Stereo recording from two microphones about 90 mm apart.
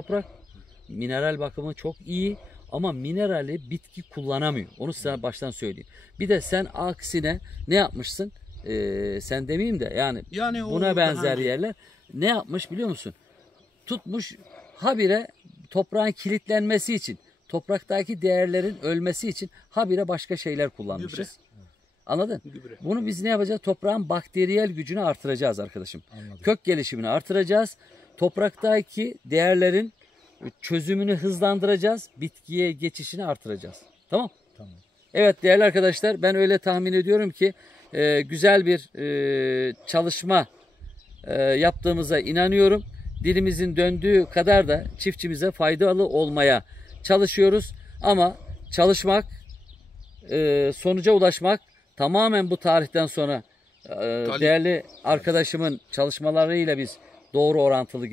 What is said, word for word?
toprak. Mineral bakımı çok iyi ama minerali bitki kullanamıyor. Onu size baştan söyleyeyim. Bir de sen aksine ne yapmışsın? Ee, sen demeyeyim de yani, yani buna benzer daha... yerler ne yapmış biliyor musun? Tutmuş habire toprağın kilitlenmesi için, topraktaki değerlerin ölmesi için habire başka şeyler kullanmışız. Gübre. Anladın? Gübre. Bunu biz ne yapacağız? Toprağın bakteriyel gücünü artıracağız arkadaşım. Anladım. Kök gelişimini artıracağız. Topraktaki değerlerin çözümünü hızlandıracağız. Bitkiye geçişini artıracağız. Tamam? Tamam. Evet değerli arkadaşlar, ben öyle tahmin ediyorum ki e, güzel bir e, çalışma e, yaptığımıza inanıyorum. Dilimizin döndüğü kadar da çiftçimize faydalı olmaya çalışıyoruz. Ama çalışmak, e, sonuca ulaşmak tamamen bu tarihten sonra e, değerli arkadaşımın çalışmalarıyla biz doğru orantılı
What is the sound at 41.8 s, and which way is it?
Speech, 20° right (ahead or behind).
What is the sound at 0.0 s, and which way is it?
Speech, 10° right (ahead or behind).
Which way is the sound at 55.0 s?
25° right (ahead or behind).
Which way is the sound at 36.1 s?
40° right (ahead or behind).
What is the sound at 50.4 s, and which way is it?
Speech, 20° right (ahead or behind).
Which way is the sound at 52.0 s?
20° right (ahead or behind).